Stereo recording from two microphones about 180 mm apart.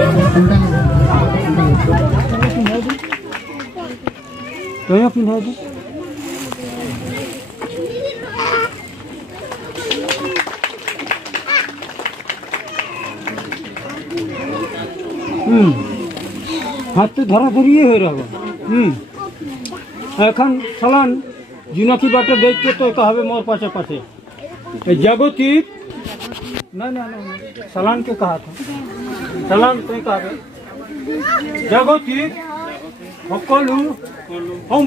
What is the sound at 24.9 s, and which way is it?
Speech, 40° left (ahead or behind).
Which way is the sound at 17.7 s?
30° left (ahead or behind).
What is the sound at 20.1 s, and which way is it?
Speech, 25° left (ahead or behind).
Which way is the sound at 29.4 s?
10° left (ahead or behind).